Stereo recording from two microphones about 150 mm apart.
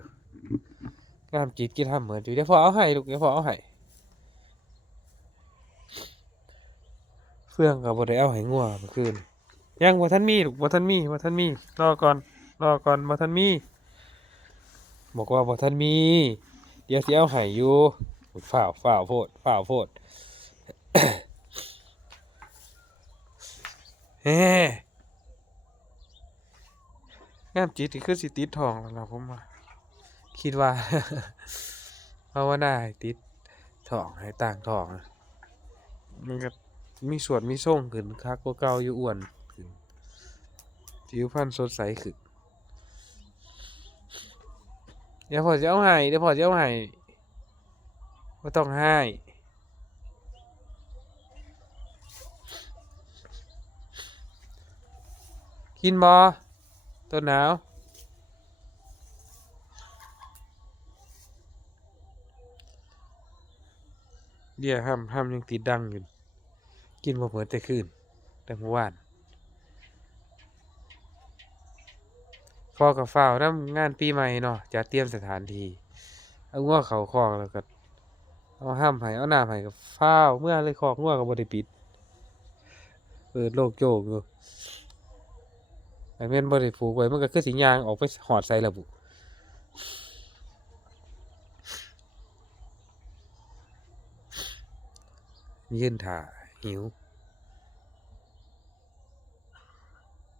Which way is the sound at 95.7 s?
20° right (ahead or behind).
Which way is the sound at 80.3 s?
25° right (ahead or behind).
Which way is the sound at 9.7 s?
45° right (ahead or behind).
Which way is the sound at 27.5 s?
Centre (ahead or behind).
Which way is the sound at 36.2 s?
Centre (ahead or behind).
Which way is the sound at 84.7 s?
45° right (ahead or behind).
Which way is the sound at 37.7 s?
15° right (ahead or behind).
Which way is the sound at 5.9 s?
40° right (ahead or behind).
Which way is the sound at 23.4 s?
20° right (ahead or behind).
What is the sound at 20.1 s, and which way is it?
Cough, 35° right (ahead or behind).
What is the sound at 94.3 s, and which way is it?
Sneeze, 30° right (ahead or behind).